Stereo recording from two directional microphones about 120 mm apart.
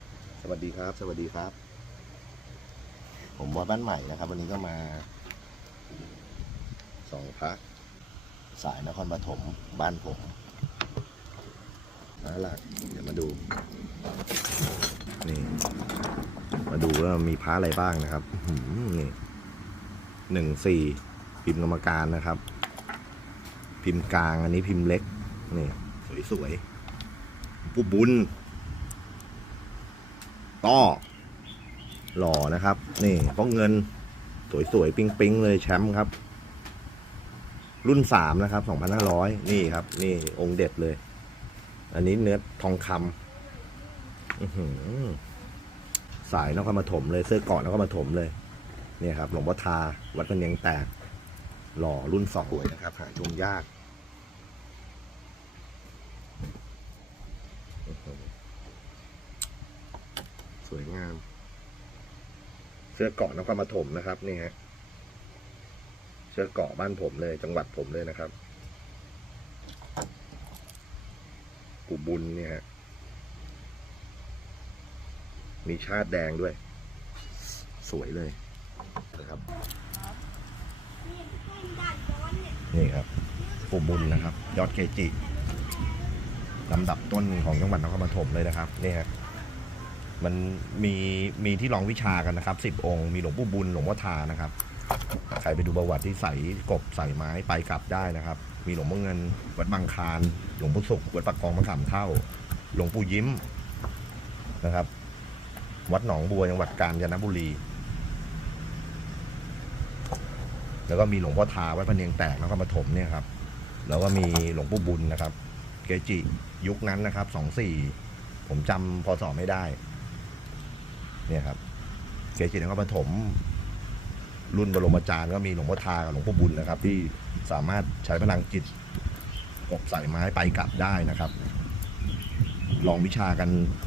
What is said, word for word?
สวัสดีครับสวัสดีครับผมบอสบ้านใหม่นะครับวันนี้ก็มาสองพักสายนครปฐมบ้านผมแล้วล่ะเดี๋ยวมาดูนี่มาดูว่ามีพระอะไรบ้างนะครับนี่หนึ่งสี่พิมพ์กรรมการนะครับพิมพ์กลางอันนี้พิมพ์เล็กนี่สวยๆปูบุญต้อหล่อนะครับนี่ป้องเงินสวยๆปิ๊งๆเลยแชมป์ครับรุ่นสามนะครับสองพันห้าร้อยนี่ครับนี่องค์เด็ดเลยอันนี้เนื้อทองคำอื้อหือสายนครปฐมเลยเสื้อเกาะนครปฐมเลยเนี่ยครับหลวงพ่อทาวัดพะเนียงแตกหล่อรุ่นสองสวยนะครับหาชมยากสวยงามเสื้อเกาะนครปฐมนะครับนี่ฮะเสื้อเกาะบ้านผมเลยจังหวัดผมเลยนะครับกูบุญเนี่ยฮะมีชาติแดงด้วยสวยเลยนะครับนี่ครับกูบุญนะครับยอดเกจิลำดับต้นของจังหวัดนครปฐมเลยนะครับนี่ฮะมันมีมีที่รองวิชากันนะครับสิบองค์มีหลวงปู่บุญหลวงพ่อทานะครับใครไปดูประวัติที่ใส่กบใส่ไม้ไปกลับได้นะครับมีหลวงพ่อเงินวัดบางคารหลวงปู่ศุกร์วัดปากกองมะขามเท่าหลวงปู่ยิ้มนะครับวัดหนองบัวจังหวัดกาญจนบุรีแล้วก็มีหลวงพ่อทาวัดพะเนียงแตกนครปฐมเนี่ยครับแล้วก็มีหลวงปู่บุญนะครับเกจิยุคนั้นนะครับสองสี่ผมจำพศไม่ได้เนี่ยครับเกจินครปฐมรุ่นบรมอาจารย์ก็มีหลวงพ่อทากับหลวงพ่อบุญนะครับที่สามารถใช้พลังจิตกบใส่ไม้ไปกลับได้นะครับลองวิชากัน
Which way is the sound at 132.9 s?
10° right (ahead or behind).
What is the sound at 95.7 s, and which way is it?
Speech, 5° right (ahead or behind).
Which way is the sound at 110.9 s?
5° right (ahead or behind).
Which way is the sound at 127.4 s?
5° right (ahead or behind).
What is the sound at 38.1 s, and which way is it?
Speech, 15° right (ahead or behind).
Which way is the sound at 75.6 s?
10° left (ahead or behind).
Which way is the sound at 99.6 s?
10° right (ahead or behind).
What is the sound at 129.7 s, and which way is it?
Speech, centre (ahead or behind).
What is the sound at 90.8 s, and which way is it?
Speech, 10° right (ahead or behind).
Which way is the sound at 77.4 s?
25° left (ahead or behind).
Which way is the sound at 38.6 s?
Centre (ahead or behind).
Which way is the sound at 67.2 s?
10° left (ahead or behind).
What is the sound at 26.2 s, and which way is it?
Speech, centre (ahead or behind).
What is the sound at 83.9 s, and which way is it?
Speech, 5° right (ahead or behind).